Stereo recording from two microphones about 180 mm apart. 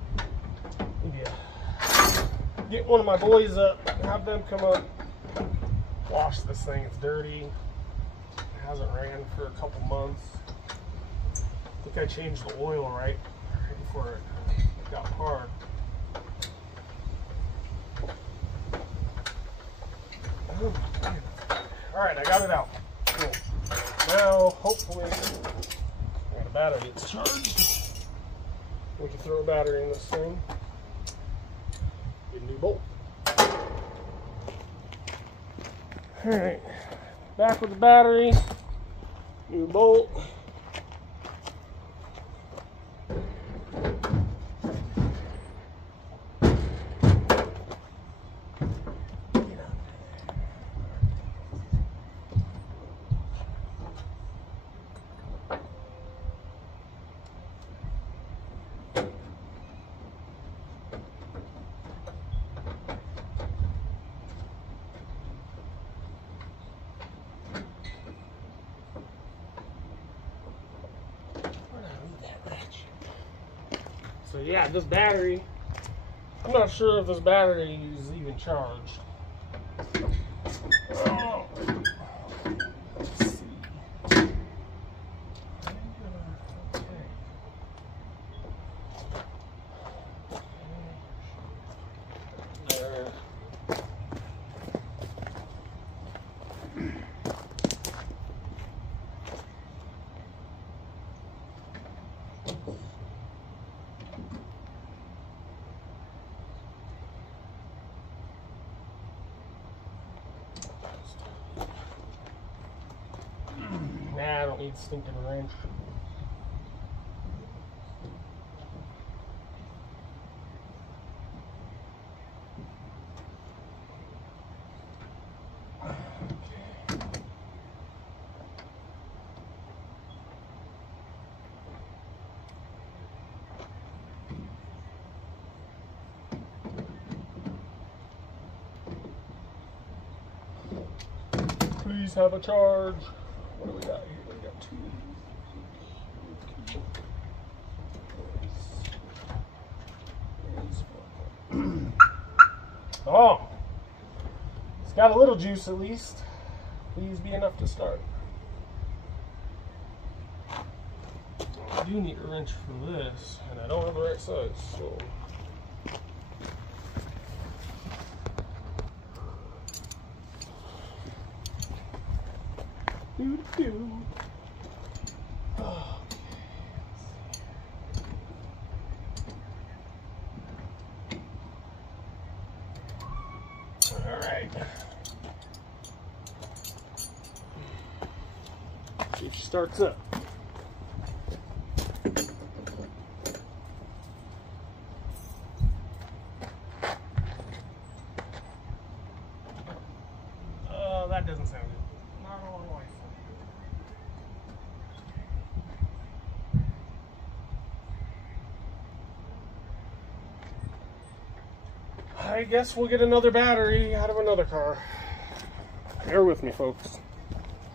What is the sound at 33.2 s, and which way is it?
Tick-tock, 20° left (ahead or behind).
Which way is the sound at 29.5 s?
30° left (ahead or behind).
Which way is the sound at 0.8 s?
20° left (ahead or behind).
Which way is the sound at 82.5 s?
20° left (ahead or behind).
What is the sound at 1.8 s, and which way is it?
Speech, 15° left (ahead or behind).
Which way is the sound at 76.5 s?
40° left (ahead or behind).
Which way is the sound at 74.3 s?
85° left.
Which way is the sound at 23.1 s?
15° left (ahead or behind).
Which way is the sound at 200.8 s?
5° right (ahead or behind).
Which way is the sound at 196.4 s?
5° right (ahead or behind).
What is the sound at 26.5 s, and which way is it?
Speech, 30° left (ahead or behind).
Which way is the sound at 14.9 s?
20° left (ahead or behind).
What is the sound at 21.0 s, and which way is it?
Mechanisms, 20° left (ahead or behind).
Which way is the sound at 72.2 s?
35° left (ahead or behind).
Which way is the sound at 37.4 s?
20° left (ahead or behind).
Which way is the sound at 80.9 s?
20° left (ahead or behind).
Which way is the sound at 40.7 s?
45° left (ahead or behind).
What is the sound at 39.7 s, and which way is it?
Speech, 40° left (ahead or behind).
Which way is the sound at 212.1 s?
15° right (ahead or behind).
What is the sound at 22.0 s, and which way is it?
Speech, 20° left (ahead or behind).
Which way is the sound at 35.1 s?
50° left (ahead or behind).